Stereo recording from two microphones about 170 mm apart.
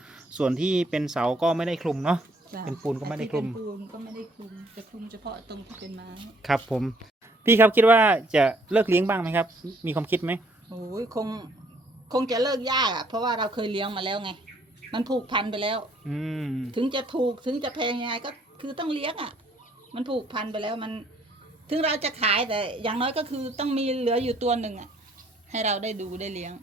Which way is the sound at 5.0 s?
70° right (ahead or behind).